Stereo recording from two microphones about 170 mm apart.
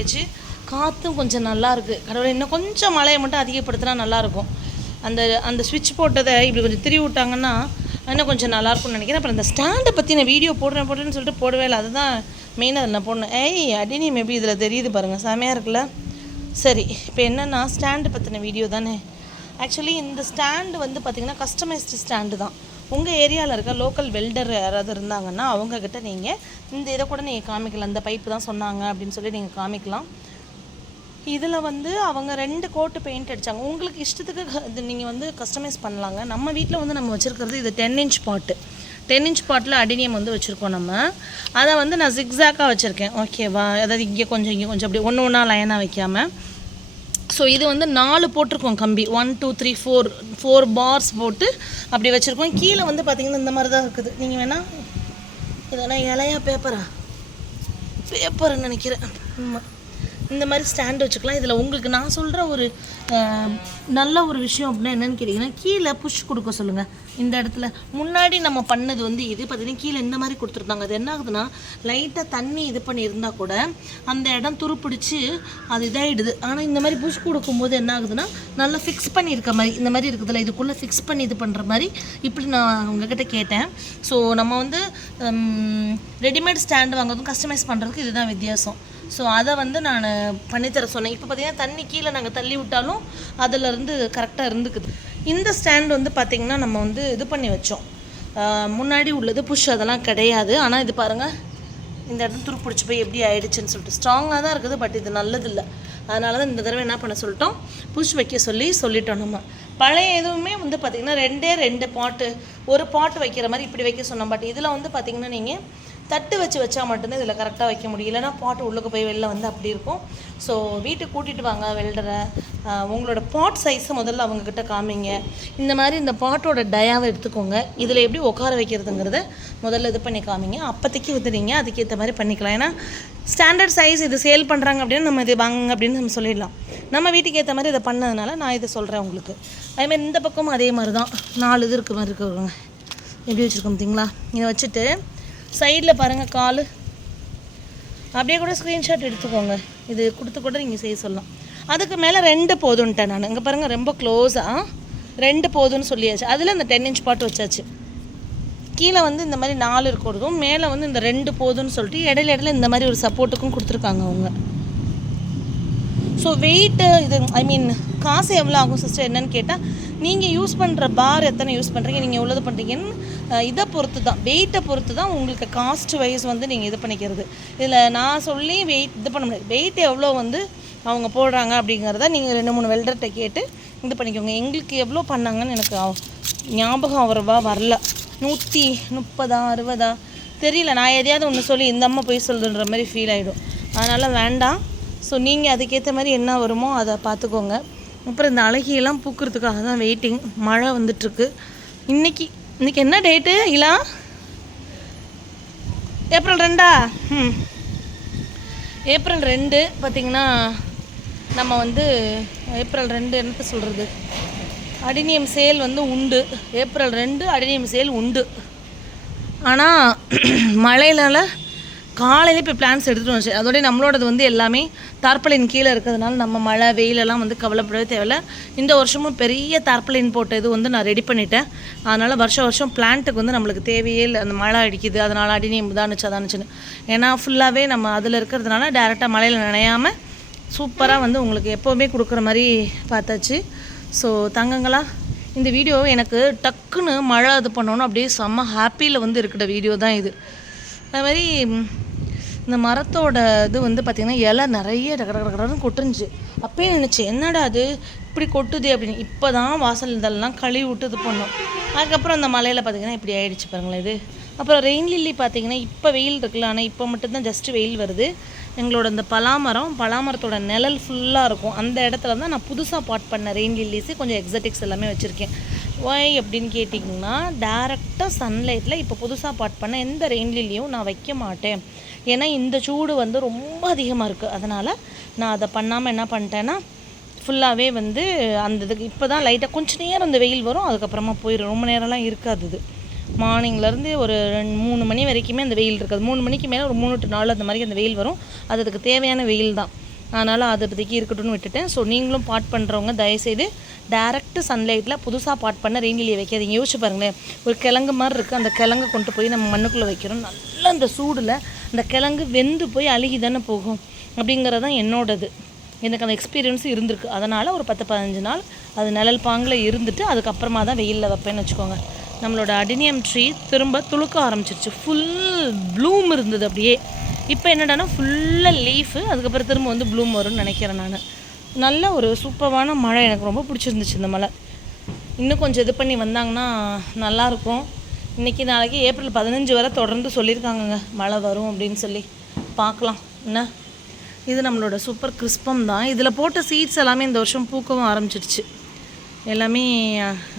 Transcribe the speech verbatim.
வச்சு காற்றும் கொஞ்சம் நல்லாயிருக்கு. கடவுளை இன்னும் கொஞ்சம் மழையை மட்டும் அதிகப்படுத்தினா நல்லாயிருக்கும். அந்த அந்த ஸ்விட்ச் போட்டதை இப்படி கொஞ்சம் திரி விட்டாங்கன்னா இன்னும் கொஞ்சம் நல்லாயிருக்கும்னு நினைக்கிறேன். அப்புறம் அந்த ஸ்டாண்டை பற்றி நான் வீடியோ போடுறேன் போடுறேன்னு சொல்லிட்டு போடவே இல்லை. அதுதான் மெயினாக அதில் நான் போடணும். ஏய் அடினி மேபி இதில் தெரியுது பாருங்கள், செமையாக இருக்குல்ல. சரி, இப்போ என்னென்னா ஸ்டாண்டு பற்றின வீடியோ தானே. ஆக்சுவலி இந்த ஸ்டாண்டு வந்து பார்த்திங்கன்னா கஸ்டமைஸ்டு ஸ்டாண்டு தான். உங்கள் ஏரியாவில் இருக்க லோக்கல் வெல்டர் யாராவது இருந்தாங்கன்னா அவங்கக்கிட்ட நீங்கள் இந்த இதை கூட நீங்கள் காமிக்கலாம். இந்த பைப்பு தான் சொன்னாங்க அப்படின்னு சொல்லி நீங்கள் காமிக்கலாம். இதில் வந்து அவங்க ரெண்டு கோட்டு பெயிண்ட் அடித்தாங்க. உங்களுக்கு இஷ்டத்துக்கு இது நீங்கள் வந்து கஸ்டமைஸ் பண்ணலாங்க. நம்ம வீட்டில் வந்து நம்ம வச்சுருக்கிறது இது டென் இன்ச் பாட்டு. டென் இன்ச் பாட்டில் அடினியம் வந்து வச்சுருக்கோம் நம்ம. அதை வந்து நான் ஜிக்ஸாக்காக வச்சுருக்கேன், ஓகேவா. அதாவது இங்கே கொஞ்சம் இங்கே கொஞ்சம் அப்படி ஒன்று ஒன்றா லைனாக வைக்காமல். ஸோ இது வந்து நாலு போட்டிருக்கோம் கம்பி, one two three four four parse போட்டு அப்படி வச்சுருக்கோம். கீழே வந்து பார்த்திங்கன்னா இந்த மாதிரி தான் இருக்குது. நீங்கள் வேணால் இதெல்லாம் இலையா பேப்பரா பேப்பர்ன்னு நினைக்கிறேன். ஆமாம், இந்த மாதிரி ஸ்டாண்டு வச்சுக்கலாம். இதில் உங்களுக்கு நான் சொல்கிற ஒரு நல்ல ஒரு விஷயம் அப்படின்னா என்னென்னு கேட்டிங்கன்னா, கீழே புஷ் கொடுக்க சொல்லுங்கள். இந்த இடத்துல முன்னாடி நம்ம பண்ணது வந்து இது பார்த்திங்கன்னா கீழே இந்த மாதிரி கொடுத்துருந்தாங்க. அது என்ன ஆகுதுன்னா லைட்டாக தண்ணி இது பண்ணியிருந்தால் கூட அந்த இடம் துருப்பிடிச்சு அது இதாகிடுது. ஆனால் இந்த மாதிரி புஷ் கொடுக்கும்போது என்ன ஆகுதுன்னா நல்லா ஃபிக்ஸ் பண்ணியிருக்க மாதிரி இந்த மாதிரி இருக்குதுல்ல, இதுக்குள்ளே ஃபிக்ஸ் பண்ணி இது பண்ணுற மாதிரி இப்படி நான் உங்ககிட்ட கேட்டேன். ஸோ நம்ம வந்து ரெடிமேட் ஸ்டாண்டு வாங்குறதும் கஸ்டமைஸ் பண்ணுறதுக்கு இதுதான் வித்தியாசம். ஸோ அதை வந்து நான் பண்ணித்தர சொன்னேன். இப்போ பார்த்திங்கன்னா தண்ணி கீழே நாங்கள் தள்ளி விட்டாலும் அதிலேருந்து கரெக்டாக இருந்துக்குது. இந்த ஸ்டாண்ட் வந்து பார்த்திங்கன்னா நம்ம வந்து இது பண்ணி வச்சோம். முன்னாடி உள்ளது புஷ் அதெல்லாம் கிடையாது. ஆனால் இது பாருங்கள், இந்த இடத்துல துருப்பிடிச்சி போய் எப்படி ஆகிடுச்சுன்னு சொல்லிட்டு ஸ்ட்ராங்காக தான் இருக்குது. பட் இது நல்லதில்லை. அதனால தான் இந்த தடவை என்ன பண்ண சொல்லிட்டோம், புஷ் வைக்க சொல்லி சொல்லிட்டோம். நம்ம பழைய எதுவுமே வந்து பார்த்திங்கன்னா ரெண்டே ரெண்டு பாட்டு ஒரு பாட்டு வைக்கிற மாதிரி இப்படி வைக்க சொன்னோம். பட் இதில் வந்து பார்த்திங்கன்னா நீங்கள் தட்டு வச்சு வச்சா மட்டும்தான் இதில் கரெக்டாக வைக்க முடியும். இல்லைனா பாட்டு உள்ளுக்கு போய் வெளில வந்து அப்படி இருக்கும். ஸோ வீட்டுக்கு கூட்டிகிட்டு வாங்க வெல்டரை. உங்களோட பாட் சைஸை முதல்ல அவங்கக்கிட்ட காமிங்க. இந்த மாதிரி இந்த பாட்டோட டயாவை எடுத்துக்கோங்க. இதில் எப்படி உட்கார வைக்கிறதுங்கிறத முதல்ல இது பண்ணி காமிங்க. அப்போதைக்கு வந்து நீங்கள் அதுக்கேற்ற மாதிரி பண்ணிக்கலாம். ஏன்னா ஸ்டாண்டர்ட் சைஸ் இது சேல் பண்ணுறாங்க அப்படின்னு நம்ம இது வாங்குங்க அப்படின்னு நம்ம சொல்லிடலாம். நம்ம வீட்டுக்கு ஏற்ற மாதிரி இதை பண்ணதுனால நான் இதை சொல்கிறேன் உங்களுக்கு. அதேமாதிரி இந்த பக்கமும் அதே மாதிரி தான் நாலு இது இருக்க மாதிரி இருக்குங்க. எப்படி வச்சுருக்கோம் பார்த்தீங்களா. இதை வச்சுட்டு சைடில் பாருங்கள் கால் அப்படியே கூட ஸ்க்ரீன்ஷாட் எடுத்துக்கோங்க. இது கொடுத்து கூட நீங்கள் செய்ய சொல்லலாம். அதுக்கு மேலே ரெண்டு போதுன்ட்டேன் நான். இங்கே பாருங்கள் ரொம்ப க்ளோஸாக ரெண்டு போதுன்னு சொல்லியாச்சு. அதில் இந்த டென் இன்ச் பாட்டு வச்சாச்சு. கீழே வந்து இந்த மாதிரி நாலு இருக்கிறதும் மேலே வந்து இந்த ரெண்டு போதுன்னு சொல்லிட்டு இடையில இடையில இந்த மாதிரி ஒரு சப்போர்ட்டுக்கும் கொடுத்துருக்காங்க அவங்க. ஸோ வெயிட்டு இது ஐ மீன் காசு எவ்வளோ ஆகும் சிஸ்டர் என்னன்னு கேட்டால், நீங்கள் யூஸ் பண்ணுற பார் எத்தனை யூஸ் பண்ணுறீங்க, நீங்கள் எவ்வளோ பண்ணுறீங்கன்னு இதை பொறுத்து தான், வெயிட்டை பொறுத்து தான் உங்களுக்கு காஸ்ட் வைஸ் வந்து நீங்கள் இது பண்ணிக்கிறது. இதில் நான் சொல்லி வெயிட் இது பண்ண முடியாது. வெயிட் எவ்வளோ வந்து அவங்க போடுறாங்க அப்படிங்கிறத நீங்கள் ரெண்டு மூணு வெல்டர்கிட்ட கேட்டு இது பண்ணிக்கோங்க. எங்களுக்கு எவ்வளோ பண்ணாங்கன்னு எனக்கு ஞாபகம் அவ்வளவா வரல. நூற்றி முப்பதா அறுபதா தெரியல. நான் எதையாவது ஒன்று சொல்லி இந்த அம்மா போய் சொல்லுன்ற மாதிரி ஃபீல் ஆகிடும். அதனால் வேண்டாம். ஸோ நீங்கள் அதுக்கேற்ற மாதிரி என்ன வருமோ அதை பார்த்துக்கோங்க. அப்புறம் இந்த அழகியெல்லாம் பூக்கிறதுக்காக தான் வெயிட்டிங். மழை வந்துட்டுருக்கு. இன்றைக்கி இன்றைக்கி என்ன டேட்டு இலா? ஏப்ரல் ரெண்டா? ம் ஏப்ரல் ரெண்டு பார்த்திங்கன்னா நம்ம வந்து ஏப்ரல் ரெண்டு என்னத்தை சொல்கிறது, அடினியம் சேல் வந்து உண்டு. ஏப்ரல் ரெண்டு அடினியம் சேல் உண்டு. ஆனால் மழையினால காலையில் இப்போ பிளான்ஸ் எடுத்துகிட்டு வந்துச்சு. அதோடய நம்மளோடது வந்து எல்லாமே தார்பலின் கீழே இருக்கிறதுனால நம்ம மழை வெயிலெல்லாம் வந்து கவலைப்படவே தேவையில்லை. இந்த வருஷமும் பெரிய தார்பலின் போட்ட இது வந்து நான் ரெடி பண்ணிட்டேன். அதனால் வருஷம் வருஷம் பிளான்ட்டுக்கு வந்து நம்மளுக்கு தேவையே இல்லை. அந்த மழை அடிக்குது அதனால் அடினியம் இதானுச்சு அதானுச்சுன்னு. ஏன்னா ஃபுல்லாகவே நம்ம அதில் இருக்கிறதுனால டேரெக்டாக மழையில் நனையாமல் சூப்பராக வந்து உங்களுக்கு எப்போவுமே கொடுக்குற மாதிரி பார்த்தாச்சு. ஸோ தங்கங்களா, இந்த வீடியோ எனக்கு டக்குன்னு மழை இது பண்ணணும் அப்படியே செம்ம ஹாப்பியில் வந்து இருக்கிற வீடியோ தான் இது. அது மாதிரி இந்த மரத்தோட இது வந்து பார்த்திங்கன்னா இலை நிறைய கடை கடன்னு கொட்டுருந்துச்சு. அப்பயே நினச்சேன் என்னடா அது இப்படி கொட்டுது அப்படின்னு. இப்போ தான் வாசல் இதெல்லாம் கழுவி விட்டு இது பண்ணோம். அதுக்கப்புறம் அந்த மலையில் பார்த்திங்கன்னா இப்படி ஆகிடுச்சு பாருங்களேன் இது. அப்புறம் ரெயின் லில்லி பார்த்திங்கன்னா இப்போ வெயில் இருக்குல்ல, ஆனால் இப்போ மட்டும்தான் ஜஸ்ட்டு வெயில் வருது. எங்களோட இந்த பலாமரம் பலாமரத்தோட நிழல் ஃபுல்லாக இருக்கும். அந்த இடத்துல தான் நான் புதுசாக பாட் பண்ண ரெயின் லில்லிஸு கொஞ்சம் எக்ஸாட்டிக்ஸ் எல்லாமே வச்சுருக்கேன். ஒய் அப்படின்னு கேட்டிங்கன்னா டேரெக்டாக சன்லைட்டில் இப்போ புதுசாக பாட் பண்ண எந்த ரெயின் லில்லியும் நான் வைக்க மாட்டேன். ஏன்னா இந்த சூடு வந்து ரொம்ப அதிகமாக இருக்குது. அதனால் நான் அதை பண்ணாமல் என்ன பண்ணிட்டேன்னா ஃபுல்லாகவே வந்து அந்த இதுக்கு இப்போ தான் லைட்டாக கொஞ்சம் நேரம் அந்த வெயில் வரும், அதுக்கப்புறமா போயிடும். ரொம்ப நேரம்லாம் இருக்காது. இது மார்னிங்லேருந்து ஒரு ரெண்டு மூணு மணி வரைக்குமே அந்த வெயில் இருக்காது. மூணு மணிக்கு மேலே ஒரு மூணு டு நாலு அந்த மாதிரி அந்த வெயில் வரும். அது அதுக்கு தேவையான வெயில் தான். அதனால் அதை பற்றிக்கு இருக்கட்டும்னு விட்டுட்டேன். ஸோ நீங்களும் பாட் பண்ணுறவங்க தயவுசெய்து டேரெக்ட் சன்லைட்டில் புதுசாக பாட் பண்ண ரெயின் லில்லியை வைக்காதீங்க. யோசிச்சு பாருங்களேன், ஒரு கிழங்கு மாதிரி இருக்குது. அந்த கிழங்கு கொண்டு போய் நம்ம மண்ணுக்குள்ளே வைக்கிறோம். நல்லா அந்த சூடில் அந்த கிழங்கு வெந்து போய் அழுகி தானே போகும். அப்படிங்கிறது தான் என்னோடது. எனக்கு அந்த எக்ஸ்பீரியன்ஸும் இருந்திருக்கு. அதனால் ஒரு பத்து பதினஞ்சு நாள் அது நிழல் பாங்கில் இருந்துட்டு அதுக்கப்புறமா தான் வெயிலில் வைப்பேன்னு வச்சுக்கோங்க. நம்மளோட அடினியம் ட்ரீ திரும்ப துளுக்க ஆரம்பிச்சிருச்சு. ஃபுல் ப்ளூம் இருந்தது அப்படியே. இப்போ என்னடானா ஃபுல்லாக லீஃபு, அதுக்கப்புறம் திரும்ப வந்து ப்ளூம் வரும்னு நினைக்கிறேன் நான். நல்ல ஒரு சூப்பரான மழை, எனக்கு ரொம்ப பிடிச்சிருந்துச்சு இந்த மழை. இன்னும் கொஞ்சம் இது பண்ணி வந்தாங்கன்னா நல்லாயிருக்கும். இன்றைக்கி நாளைக்கு ஏப்ரல் பதினஞ்சு வரை தொடர்ந்து சொல்லியிருக்காங்கங்க மழை வரும் அப்படின்னு சொல்லி. பார்க்கலாம் என்ன. இது நம்மளோட சூப்பர் கிறிஸ்பம் தான். இதில் போட்ட சீட்ஸ் எல்லாமே இந்த வருஷம் பூக்கவும் ஆரம்பிச்சிடுச்சு எல்லாமே.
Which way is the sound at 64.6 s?
Centre (ahead or behind).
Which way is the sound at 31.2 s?
5° left (ahead or behind).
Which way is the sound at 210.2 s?
5° right (ahead or behind).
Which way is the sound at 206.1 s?
5° left (ahead or behind).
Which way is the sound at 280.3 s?
Centre (ahead or behind).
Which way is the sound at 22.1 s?
5° left (ahead or behind).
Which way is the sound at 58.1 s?
Centre (ahead or behind).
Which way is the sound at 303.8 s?
Centre (ahead or behind).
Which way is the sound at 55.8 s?
20° right (ahead or behind).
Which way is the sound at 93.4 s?
5° left (ahead or behind).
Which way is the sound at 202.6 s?
Centre (ahead or behind).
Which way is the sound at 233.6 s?
5° left (ahead or behind).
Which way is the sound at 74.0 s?
Centre (ahead or behind).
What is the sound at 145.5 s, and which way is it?
Speech, 5° left (ahead or behind).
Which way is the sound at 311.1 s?
20° left (ahead or behind).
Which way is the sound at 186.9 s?
5° left (ahead or behind).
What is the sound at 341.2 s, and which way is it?
Speech, 10° right (ahead or behind).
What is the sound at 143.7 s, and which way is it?
Speech, 15° left (ahead or behind).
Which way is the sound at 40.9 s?
5° left (ahead or behind).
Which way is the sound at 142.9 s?
15° left (ahead or behind).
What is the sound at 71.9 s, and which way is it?
A woman's voice, 10° left (ahead or behind).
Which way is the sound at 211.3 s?
10° right (ahead or behind).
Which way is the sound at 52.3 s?
10° right (ahead or behind).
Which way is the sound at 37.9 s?
Centre (ahead or behind).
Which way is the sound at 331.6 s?
20° left (ahead or behind).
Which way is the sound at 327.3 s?
5° left (ahead or behind).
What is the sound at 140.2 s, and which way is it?
Speech, 10° left (ahead or behind).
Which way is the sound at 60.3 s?
5° right (ahead or behind).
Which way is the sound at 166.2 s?
5° right (ahead or behind).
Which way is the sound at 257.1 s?
Centre (ahead or behind).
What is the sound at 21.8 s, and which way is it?
A woman's voice, 30° left (ahead or behind).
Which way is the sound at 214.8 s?
10° right (ahead or behind).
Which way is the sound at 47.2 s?
Centre (ahead or behind).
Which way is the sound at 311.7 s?
5° left (ahead or behind).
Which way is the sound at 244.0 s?
15° left (ahead or behind).